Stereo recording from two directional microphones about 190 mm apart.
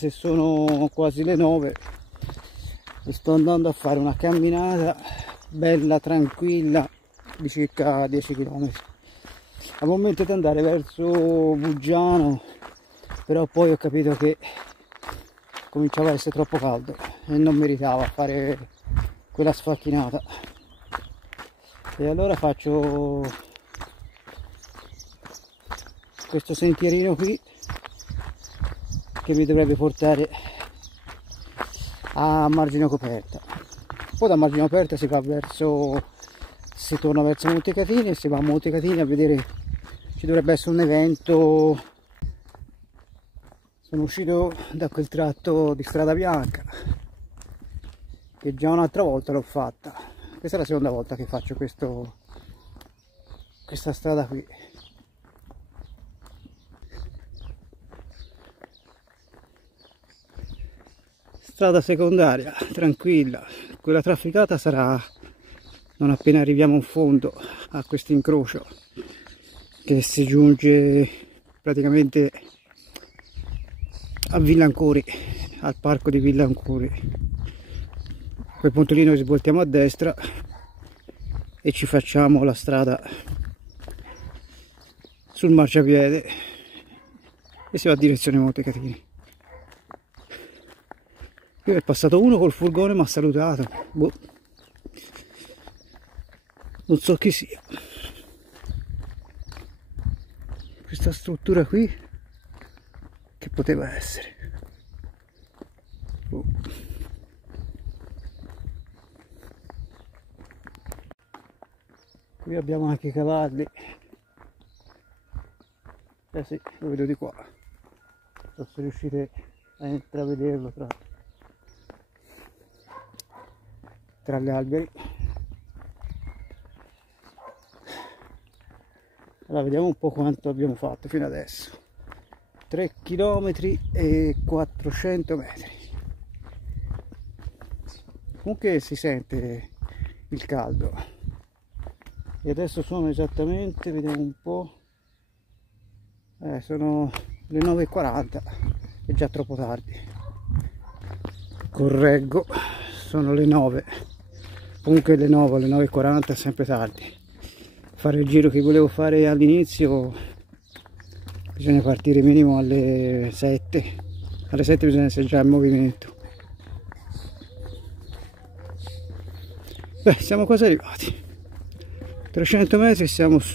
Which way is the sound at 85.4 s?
45° right (ahead or behind).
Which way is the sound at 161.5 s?
35° right (ahead or behind).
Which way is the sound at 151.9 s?
25° right (ahead or behind).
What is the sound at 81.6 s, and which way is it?
Speech, 40° right (ahead or behind).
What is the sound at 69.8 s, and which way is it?
Speech, 40° right (ahead or behind).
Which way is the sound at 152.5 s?
35° right (ahead or behind).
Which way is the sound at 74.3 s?
40° right (ahead or behind).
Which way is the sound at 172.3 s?
40° right (ahead or behind).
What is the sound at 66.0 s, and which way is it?
Speech, 35° right (ahead or behind).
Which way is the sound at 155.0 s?
25° right (ahead or behind).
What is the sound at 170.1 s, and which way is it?
Speech, 40° right (ahead or behind).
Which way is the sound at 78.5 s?
40° right (ahead or behind).